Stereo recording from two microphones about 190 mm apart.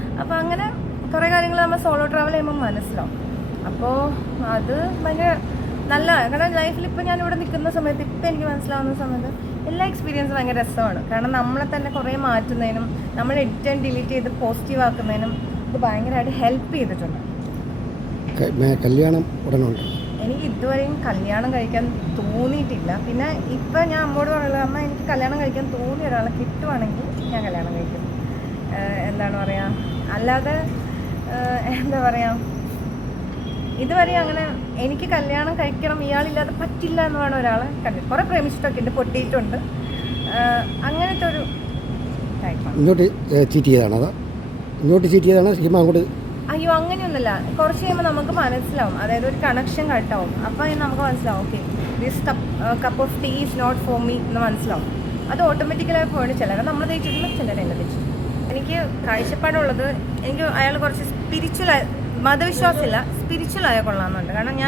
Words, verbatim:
അപ്പോൾ അങ്ങനെ കുറേ കാര്യങ്ങൾ നമ്മൾ സോളോ ട്രാവൽ ചെയ്യുമ്പോൾ മനസ്സിലാവും. അപ്പോൾ അത് ഭയങ്കര നല്ല, കാരണം ലൈഫിൽ ഇപ്പോൾ ഞാനിവിടെ നിൽക്കുന്ന സമയത്ത് ഇപ്പം എനിക്ക് മനസ്സിലാവുന്ന സമയത്ത് എല്ലാ എക്സ്പീരിയൻസും ഭയങ്കര രസമാണ്. കാരണം നമ്മളെ തന്നെ കുറേ മാറ്റുന്നതിനും നമ്മൾ എഡിറ്റ് ആൻഡ് ഡിലീറ്റ് ചെയ്ത് പോസിറ്റീവ് ആക്കുന്നതിനും ഇത് ഭയങ്കരമായിട്ട് ഹെൽപ്പ് ചെയ്തിട്ടുണ്ട്. കല്യാണം ഉടനുണ്ട്. എനിക്ക് ഇതുവരെയും കല്യാണം കഴിക്കാൻ തോന്നിയിട്ടില്ല. പിന്നെ ഇപ്പം ഞാൻ അമ്മോട് പറയുന്നത്, അമ്മ എനിക്ക് കല്യാണം കഴിക്കാൻ തോന്നിയ ഒരാളെ കിട്ടുവാണെങ്കിൽ ഞാൻ കല്യാണം കഴിക്കും. എന്താണ് പറയുക, അല്ലാതെ എന്താ പറയുക, ഇതുവരെ അങ്ങനെ എനിക്ക് കല്യാണം കഴിക്കണം ഇയാളില്ലാതെ പറ്റില്ല എന്ന് വേണം ഒരാളെ കണ്ടു. കുറേ പ്രേമിച്ചിട്ടൊക്കെ ഉണ്ട്, പൊട്ടിയിട്ടുണ്ട്. അങ്ങനത്തെ ഒരു ഇങ്ങോട്ട് ചീറ്റ് ചെയ്തതാണോ ഇങ്ങോട്ട് ചീറ്റ് ചെയ്തതാണോ സീമ അങ്ങോട്ട്? അയ്യോ അങ്ങനെയൊന്നുമില്ല. കുറച്ച് കഴിയുമ്പോൾ നമുക്ക് മനസ്സിലാവും, അതായത് ഒരു കണക്ഷൻ കട്ടാവും. അപ്പോൾ നമുക്ക് മനസ്സിലാവും okay this cup cup of tea is not for me എന്ന് മനസ്സിലാവും. അത് ഓട്ടോമാറ്റിക്കലായി പോയിട്ട് ചിലരെ നമ്മൾ തേച്ചിട്ടില്ല, ചിലരെ എന്നെ തേച്ചു. എനിക്ക് കാഴ്ചപ്പാടുള്ളത്, എനിക്ക് അയാൾ കുറച്ച് സ്പിരിച്വൽ, മതവിശ്വാസമില്ല, സ്പിരിച്വൽ ആയ കൊള്ളാമെന്നുണ്ട്. കാരണം ഞാൻ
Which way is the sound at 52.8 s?
10° left (ahead or behind).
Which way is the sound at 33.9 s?
5° left (ahead or behind).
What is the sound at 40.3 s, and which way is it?
A woman's voice, 10° left (ahead or behind).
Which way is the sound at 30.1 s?
10° left (ahead or behind).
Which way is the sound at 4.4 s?
10° left (ahead or behind).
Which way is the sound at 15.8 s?
10° left (ahead or behind).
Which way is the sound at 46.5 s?
10° left (ahead or behind).